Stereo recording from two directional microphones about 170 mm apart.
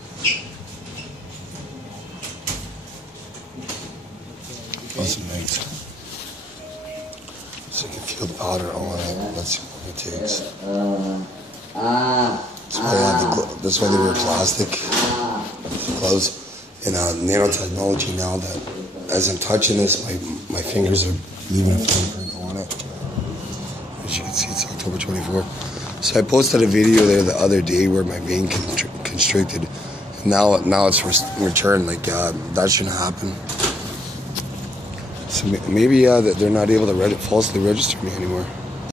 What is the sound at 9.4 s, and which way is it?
Speech, 15° right (ahead or behind).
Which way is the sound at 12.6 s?
15° right (ahead or behind).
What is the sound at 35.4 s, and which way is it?
Speech, centre (ahead or behind).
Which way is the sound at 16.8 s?
15° right (ahead or behind).